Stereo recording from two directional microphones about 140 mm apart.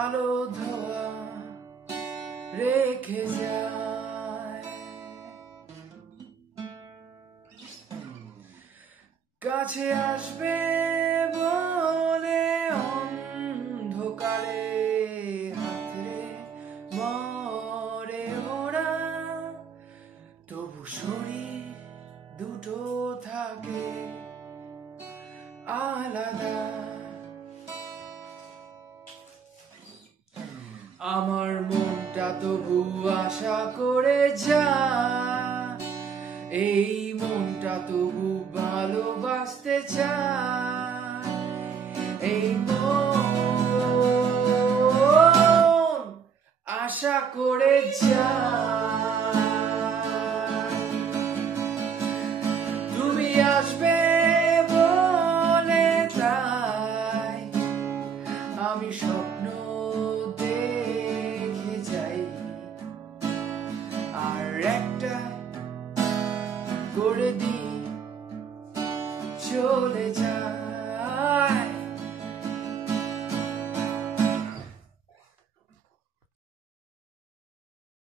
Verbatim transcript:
আলো ধোয়া রেখে যায়, কাছে আসবে বলে অন্ধকারে হাতে মরে ওরা, তবু শরীর দুটো থাকে আলাদা। আমার মনটা তবু আশা করে যা, এই মনটা তবু ভালোবাসতে চায়, এই মন আশা করে যা। তুমি আসবে বলে তাই আমি স্বপ্ন দেখে যাই, আর একটা করে দিই চলে যায়।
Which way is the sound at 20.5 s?
10° right (ahead or behind).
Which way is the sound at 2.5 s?
15° right (ahead or behind).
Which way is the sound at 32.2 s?
5° right (ahead or behind).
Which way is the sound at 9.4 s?
10° right (ahead or behind).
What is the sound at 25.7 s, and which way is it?
Music, 10° right (ahead or behind).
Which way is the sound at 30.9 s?
5° right (ahead or behind).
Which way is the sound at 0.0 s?
10° right (ahead or behind).